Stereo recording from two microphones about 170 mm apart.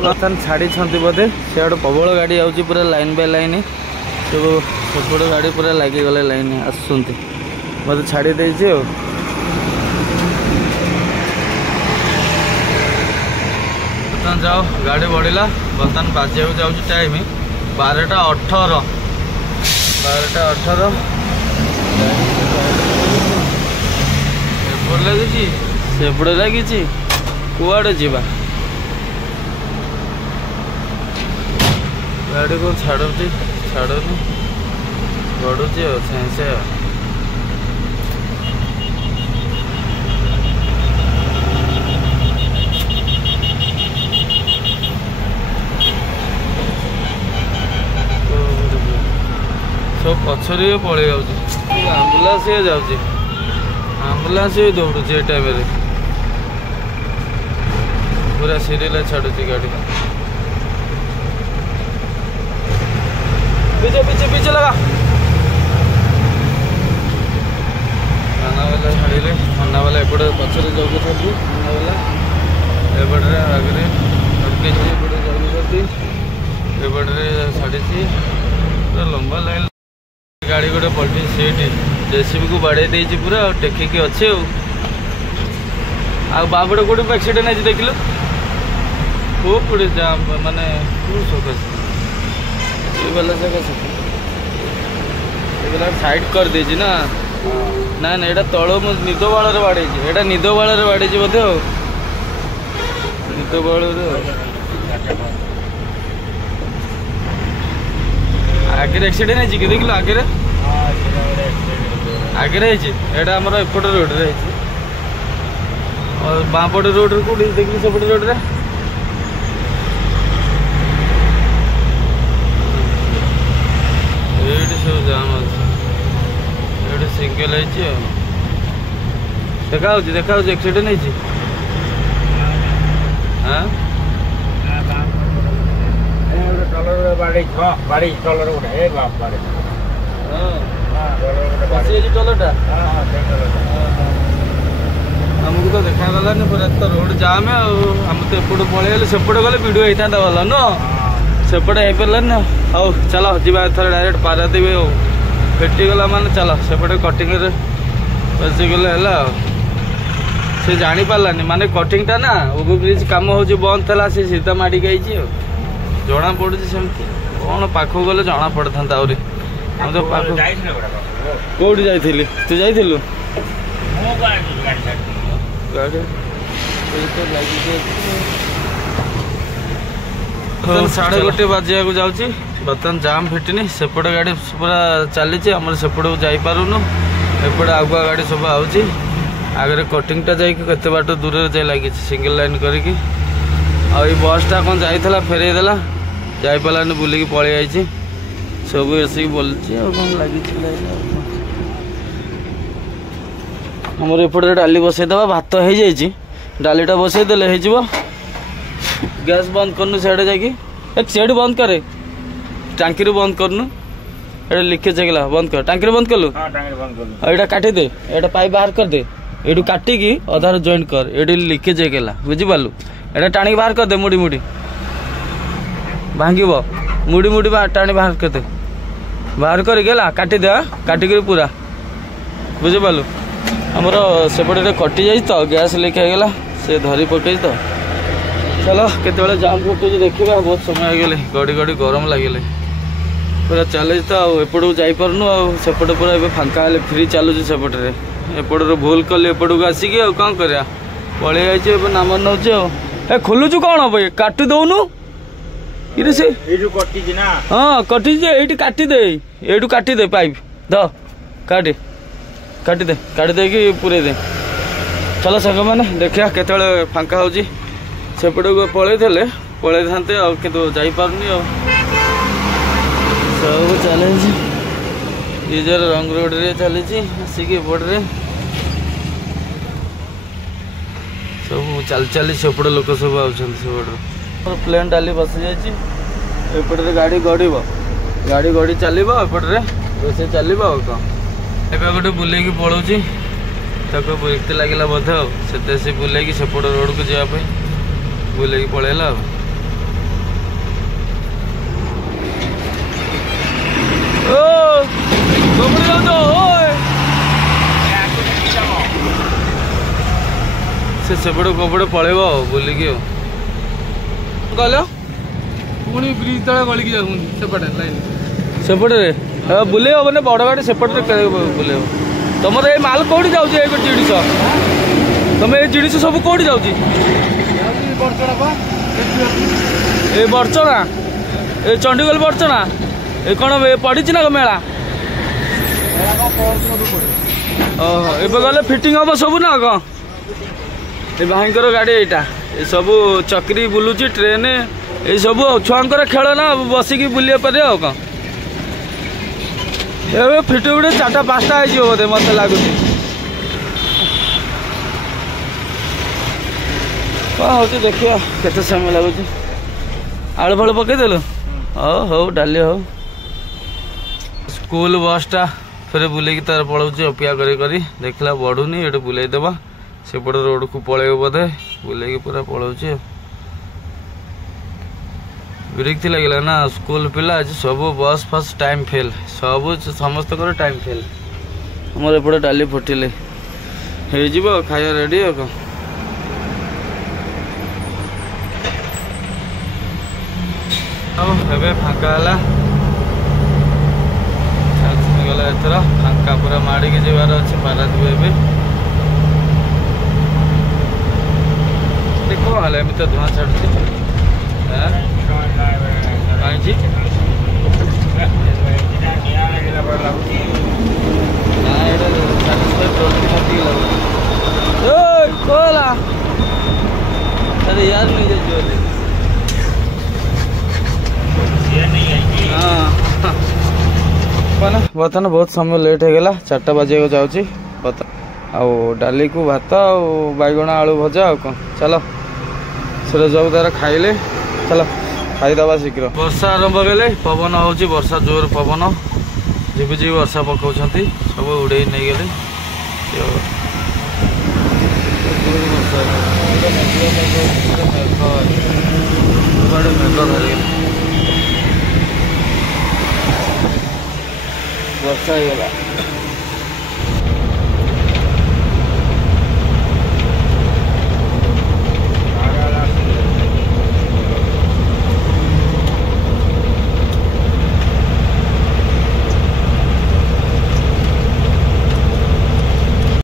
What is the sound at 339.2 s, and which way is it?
Speech, 10° left (ahead or behind).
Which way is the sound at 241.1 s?
5° right (ahead or behind).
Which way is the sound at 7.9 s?
20° right (ahead or behind).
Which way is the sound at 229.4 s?
10° right (ahead or behind).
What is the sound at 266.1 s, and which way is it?
Speech, 10° right (ahead or behind).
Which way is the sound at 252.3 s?
10° right (ahead or behind).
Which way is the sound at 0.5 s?
15° right (ahead or behind).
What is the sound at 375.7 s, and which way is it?
Speech, 5° left (ahead or behind).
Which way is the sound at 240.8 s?
20° right (ahead or behind).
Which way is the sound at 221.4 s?
5° right (ahead or behind).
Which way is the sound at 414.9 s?
20° left (ahead or behind).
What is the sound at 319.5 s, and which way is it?
Speech, 25° right (ahead or behind).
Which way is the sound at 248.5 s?
5° right (ahead or behind).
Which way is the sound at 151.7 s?
5° left (ahead or behind).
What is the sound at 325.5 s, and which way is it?
Speech, 10° right (ahead or behind).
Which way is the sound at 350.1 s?
25° right (ahead or behind).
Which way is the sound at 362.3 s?
10° right (ahead or behind).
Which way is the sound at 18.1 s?
Centre (ahead or behind).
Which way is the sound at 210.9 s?
30° right (ahead or behind).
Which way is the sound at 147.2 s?
5° left (ahead or behind).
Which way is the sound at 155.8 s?
10° right (ahead or behind).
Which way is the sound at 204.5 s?
10° right (ahead or behind).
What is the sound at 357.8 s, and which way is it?
Speech, 40° right (ahead or behind).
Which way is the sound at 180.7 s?
5° right (ahead or behind).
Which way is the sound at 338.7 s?
25° right (ahead or behind).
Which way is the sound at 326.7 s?
55° left (ahead or behind).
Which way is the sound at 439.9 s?
20° right (ahead or behind).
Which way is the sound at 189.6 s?
5° left (ahead or behind).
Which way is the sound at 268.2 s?
15° left (ahead or behind).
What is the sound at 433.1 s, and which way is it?
Speech, 5° left (ahead or behind).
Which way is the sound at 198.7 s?
5° right (ahead or behind).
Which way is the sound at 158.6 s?
5° right (ahead or behind).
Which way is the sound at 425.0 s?
5° left (ahead or behind).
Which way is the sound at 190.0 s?
25° left (ahead or behind).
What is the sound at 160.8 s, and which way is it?
Speech, 5° right (ahead or behind).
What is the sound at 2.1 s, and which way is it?
Speech, 35° right (ahead or behind).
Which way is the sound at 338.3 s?
10° right (ahead or behind).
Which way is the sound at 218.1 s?
50° right (ahead or behind).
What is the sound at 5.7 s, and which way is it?
Speech, 35° right (ahead or behind).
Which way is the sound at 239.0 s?
20° right (ahead or behind).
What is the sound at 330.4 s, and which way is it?
Speech, 5° left (ahead or behind).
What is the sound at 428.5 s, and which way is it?
Speech, 5° left (ahead or behind).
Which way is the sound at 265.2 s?
Centre (ahead or behind).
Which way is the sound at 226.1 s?
15° right (ahead or behind).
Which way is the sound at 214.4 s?
10° right (ahead or behind).